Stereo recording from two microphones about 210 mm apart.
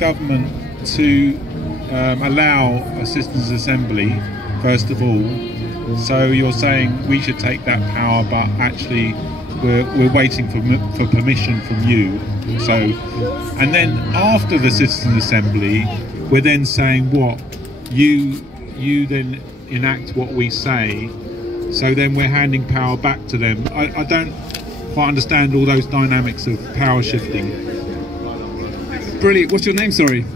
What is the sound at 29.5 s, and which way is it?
Speech, 45° right (ahead or behind).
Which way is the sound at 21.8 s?
45° right (ahead or behind).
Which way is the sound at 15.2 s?
50° right (ahead or behind).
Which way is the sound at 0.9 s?
55° right (ahead or behind).